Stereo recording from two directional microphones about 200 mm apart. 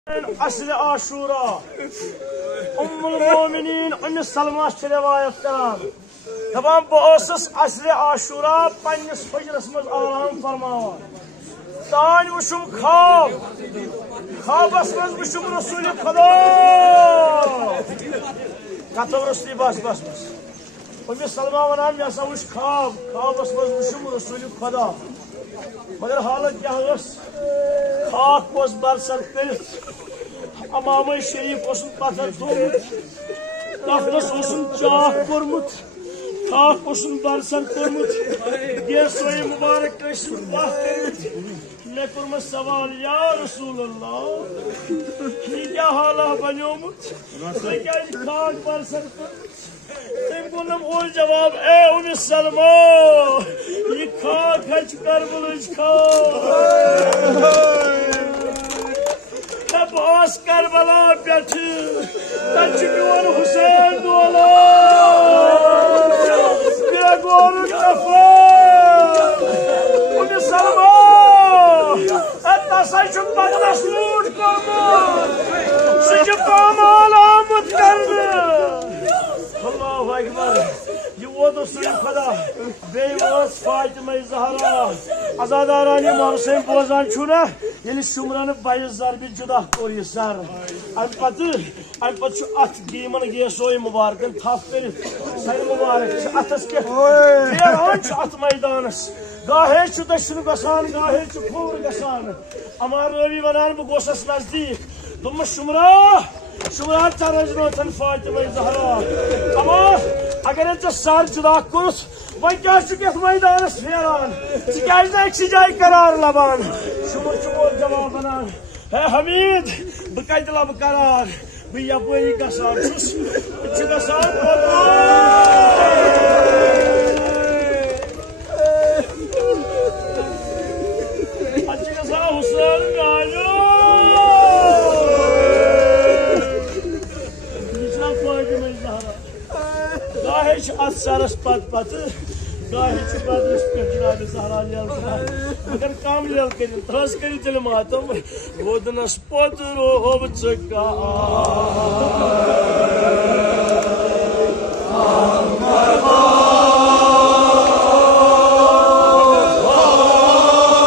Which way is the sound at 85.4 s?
Centre (ahead or behind).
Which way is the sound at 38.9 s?
45° left (ahead or behind).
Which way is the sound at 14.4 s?
15° left (ahead or behind).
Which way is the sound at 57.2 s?
20° right (ahead or behind).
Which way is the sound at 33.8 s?
35° left (ahead or behind).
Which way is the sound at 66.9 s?
20° left (ahead or behind).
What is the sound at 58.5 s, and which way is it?
Music, 30° left (ahead or behind).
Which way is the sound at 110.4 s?
25° left (ahead or behind).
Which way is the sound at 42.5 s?
35° left (ahead or behind).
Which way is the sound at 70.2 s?
15° left (ahead or behind).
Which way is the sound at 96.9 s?
15° left (ahead or behind).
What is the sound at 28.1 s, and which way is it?
A man's voice, 25° left (ahead or behind).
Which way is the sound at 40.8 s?
35° left (ahead or behind).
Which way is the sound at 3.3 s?
20° left (ahead or behind).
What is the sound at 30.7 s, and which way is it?
A man's voice, 30° left (ahead or behind).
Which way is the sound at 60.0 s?
45° left (ahead or behind).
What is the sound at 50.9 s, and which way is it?
A man's voice, 35° left (ahead or behind).